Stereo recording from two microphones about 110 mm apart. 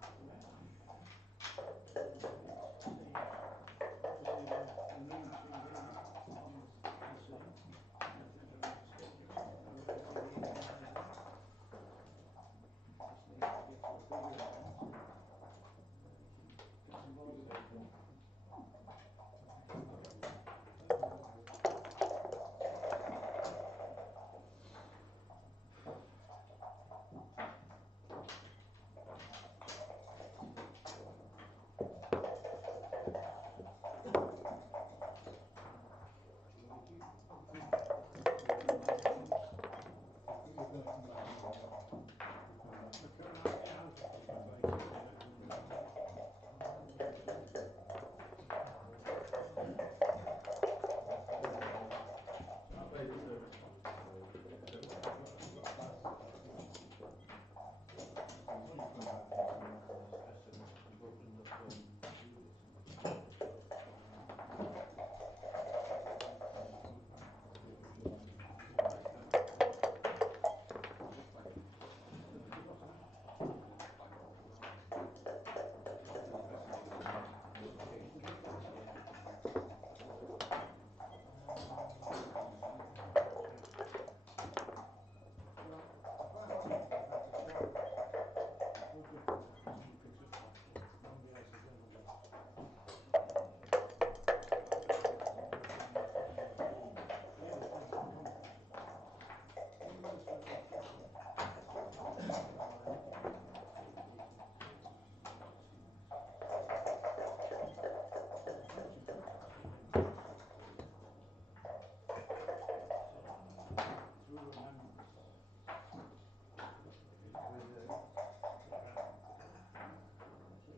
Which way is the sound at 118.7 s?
25° left (ahead or behind).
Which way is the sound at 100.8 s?
Centre (ahead or behind).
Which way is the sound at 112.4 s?
Centre (ahead or behind).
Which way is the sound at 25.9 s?
15° left (ahead or behind).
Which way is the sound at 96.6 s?
Centre (ahead or behind).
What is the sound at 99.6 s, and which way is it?
Music, 5° left (ahead or behind).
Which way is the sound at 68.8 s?
Centre (ahead or behind).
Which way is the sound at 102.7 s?
25° left (ahead or behind).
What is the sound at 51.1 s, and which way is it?
Music, centre (ahead or behind).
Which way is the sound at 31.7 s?
Centre (ahead or behind).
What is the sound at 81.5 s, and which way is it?
Music, centre (ahead or behind).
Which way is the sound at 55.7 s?
Centre (ahead or behind).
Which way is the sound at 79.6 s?
10° right (ahead or behind).